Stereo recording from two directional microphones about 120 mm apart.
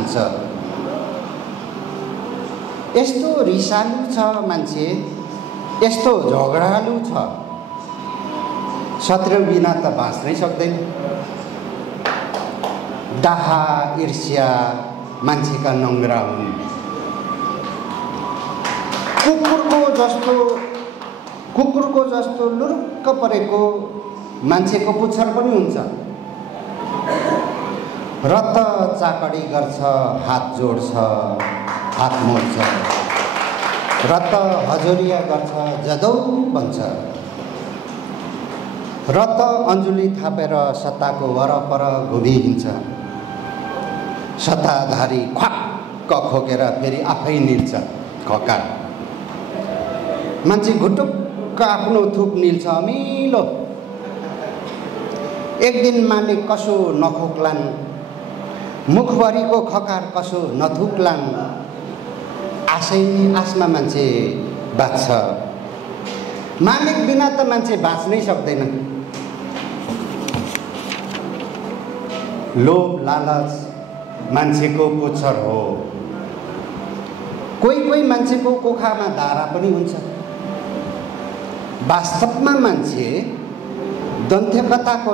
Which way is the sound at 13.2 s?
45° right (ahead or behind).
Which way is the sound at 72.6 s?
50° right (ahead or behind).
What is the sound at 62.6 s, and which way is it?
A man's voice, 50° right (ahead or behind).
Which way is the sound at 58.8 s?
45° right (ahead or behind).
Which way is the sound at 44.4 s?
50° right (ahead or behind).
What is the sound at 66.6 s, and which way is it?
A woman's voice, 55° right (ahead or behind).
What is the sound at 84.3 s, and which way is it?
A woman's voice, 45° right (ahead or behind).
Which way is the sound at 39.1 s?
50° right (ahead or behind).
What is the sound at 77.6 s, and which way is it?
A woman's voice, 45° right (ahead or behind).